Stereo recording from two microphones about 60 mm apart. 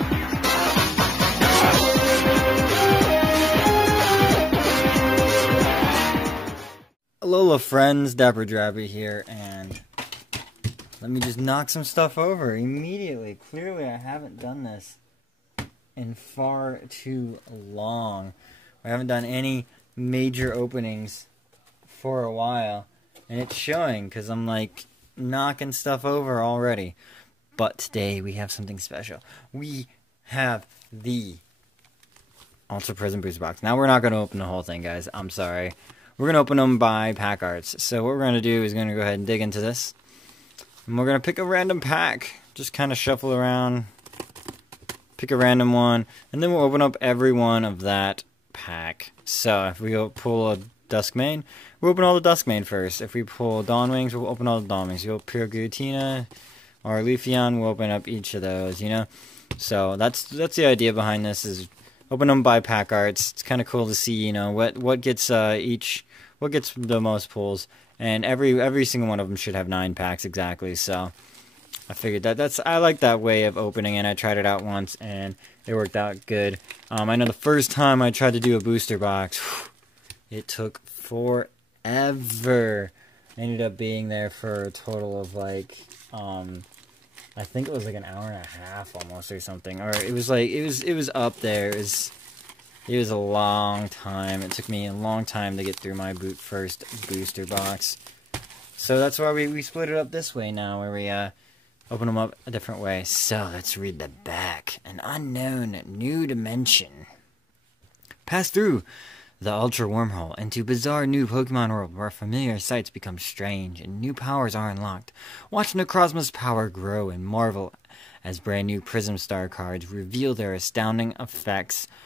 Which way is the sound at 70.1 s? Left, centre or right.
Left.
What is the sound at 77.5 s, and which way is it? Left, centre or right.
Speech, centre.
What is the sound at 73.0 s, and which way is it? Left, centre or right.
Speech, left.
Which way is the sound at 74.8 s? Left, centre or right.
Right.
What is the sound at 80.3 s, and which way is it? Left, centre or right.
Speech, centre.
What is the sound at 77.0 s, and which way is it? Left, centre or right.
Speech, centre.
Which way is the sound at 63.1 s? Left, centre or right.
Centre.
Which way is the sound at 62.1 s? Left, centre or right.
Left.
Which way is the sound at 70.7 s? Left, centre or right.
Centre.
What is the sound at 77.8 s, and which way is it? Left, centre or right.
Speech, centre.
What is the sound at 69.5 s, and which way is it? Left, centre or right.
Speech, left.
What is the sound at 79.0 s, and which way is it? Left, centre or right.
Speech, left.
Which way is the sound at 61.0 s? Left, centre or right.
Centre.